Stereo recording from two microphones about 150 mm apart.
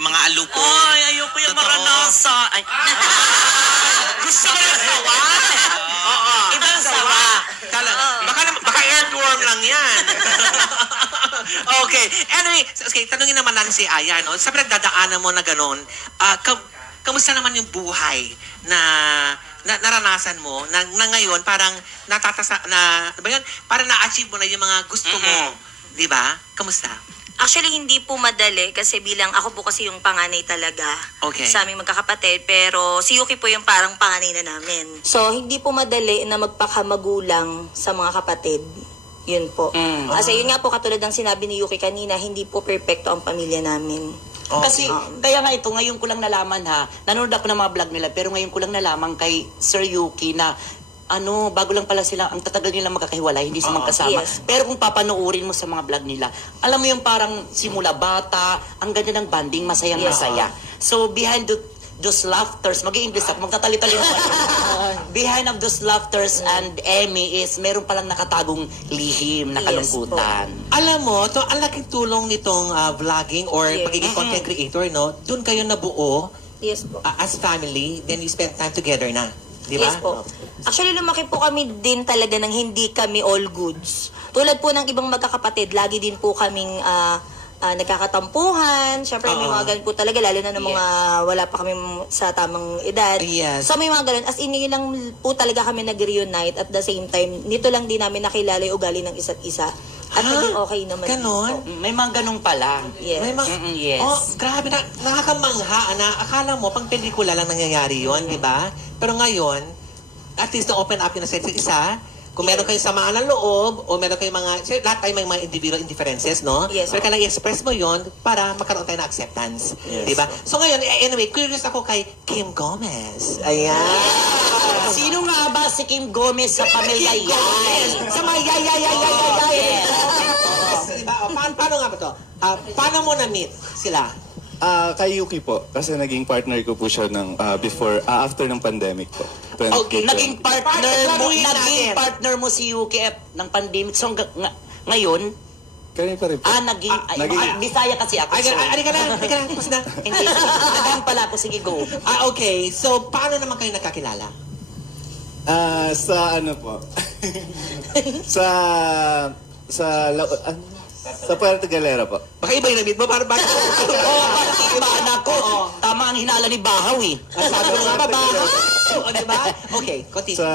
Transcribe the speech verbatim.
mga aluko. Ay, ayoko yung maranasan. Ay, gusto ko yung sawa. Oo. Ibang sawa. Baka, baka earthworm lang yan. Okay. Anyway, okay, tanungin naman natin si Aya, no? Sa pinagdadaanan mo na gano'n, uh, kam kamusta naman yung buhay na, na naranasan mo na, na ngayon parang natatasa, na, ano ba yun? Parang na-achieve mo na yung mga gusto mo. Mm-hmm. Di ba? Kamusta? Actually, hindi po madali kasi bilang ako po kasi yung panganay talaga okay. sa aming magkakapatid. Pero si Yuki po yung parang panganay na namin. So, hindi po madali na magpakamagulang sa mga kapatid. Yun po. Mm. Kasi yun nga po katulad ng sinabi ni Yuki kanina, hindi po perfecto ang pamilya namin. Oh. Kasi, um, kaya nga ito, ngayon ko lang nalaman ha, nanonood ako ng mga vlog nila, pero ngayon ko lang nalaman kay Sir Yuki na ano, bago lang pala sila, ang tatagal nila magkakahiwalay, hindi sila uh, magkasama. Yes. Pero kung papanoorin mo sa mga vlog nila, alam mo yung parang simula bata, ang ganda ng banding, masayang yes. masaya. So, behind the, those laughters, mag-i-English ako, magtatali-tali mo. Behind of those laughters and Emmy is meron palang nakatagong lihim, nakalungkutan. Yes, alam mo, to ang laking tulong nitong uh, vlogging or yes. pagiging mm-hmm. content creator, no? Doon kayo nabuo yes, po. Uh, as family, then you spend time together na. Diba? Yes po. Actually, lumaki po kami din talaga ng hindi kami all goods. Tulad po ng ibang magkakapatid, lagi din po kaming uh, uh, nagkakatampuhan. Siyempre, uh-oh. may mga ganun po talaga, lalo na ng mga yes. wala pa kami sa tamang edad. Yes. So, may mga ganun. As in, lang po talaga kami nag-reunite at the same time, nito lang din namin nakilala yung ugali ng isa't isa. At naging okay naman. Ganon? Dito. May mga ganun pala. Yes. May mga, mm-hmm, yes. Oh, grabe. Na, nakakamangha. Na, akala mo, pang pelikula lang nangyayari yun, mm-hmm. di ba? Pero ngayon, at least na-open up yun na sa isa. Kung meron kayong samaan ng loob, o meron kayong mga, so, lahat tayo may mga individual differences, no? Yes. Pero kailangan i-express mo yun para magkaroon tayo ng acceptance. Yes. Di ba? So ngayon, anyway, curious ako kay Kim Gomez. Ayan. Yes. Sino nga ba si Kim Gomez sa pamilya yan? Sa mga yay-yay-yay-yay-yay. Diba? Paano, paano nga ba ito? Uh, paano mo na-meet sila? Uh, kay Yuki po. Kasi naging partner ko po siya ng, uh, before, uh, after ng pandemic po. Okay, naging partner, partner mo, naging partner mo si Yuki F ng pandemic. So, ng ngayon, kaya pa rin po. Ah, naging, ah, ay, naging ah, Bisaya kasi ako. Ay, so. Ari ka na, ari ka na, tapos na. Hindi, naging pala ako, sige go. Ah, okay. So, paano naman kayo nakakilala? Ah, uh, sa ano po? sa, sa, uh, sa Puerto Galera po. Baka iba yung na-meet mo, para bakit? Oo, parang iba ako. Tama ang hinala ni Bahaw eh. Sabi ko nga ba, Bahaw? O, diba? Okay, continue.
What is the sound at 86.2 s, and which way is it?
A woman's voice, 25° left (ahead or behind).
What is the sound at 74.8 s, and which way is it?
Speech, 25° left (ahead or behind).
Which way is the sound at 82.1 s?
55° left (ahead or behind).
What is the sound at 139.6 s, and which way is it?
A woman's voice, 25° left (ahead or behind).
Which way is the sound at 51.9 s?
25° left (ahead or behind).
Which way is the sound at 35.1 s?
25° left (ahead or behind).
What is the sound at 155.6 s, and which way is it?
A woman's voice, 25° left (ahead or behind).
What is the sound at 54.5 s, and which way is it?
Speech, 25° left (ahead or behind).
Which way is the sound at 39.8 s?
20° left (ahead or behind).